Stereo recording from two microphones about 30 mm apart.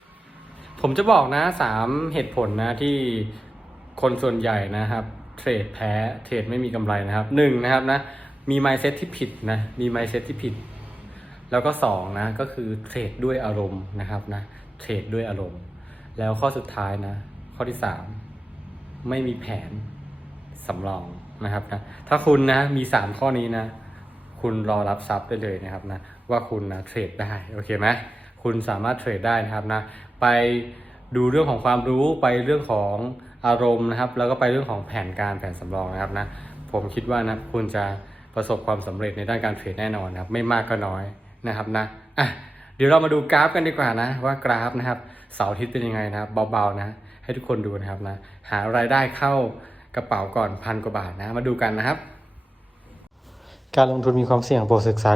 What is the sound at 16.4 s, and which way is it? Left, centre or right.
Speech, left.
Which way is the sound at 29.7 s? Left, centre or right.
Left.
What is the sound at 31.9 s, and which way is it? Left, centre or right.
Speech, left.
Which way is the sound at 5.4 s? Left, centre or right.
Left.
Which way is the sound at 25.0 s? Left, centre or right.
Left.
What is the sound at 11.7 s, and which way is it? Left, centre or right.
Speech, left.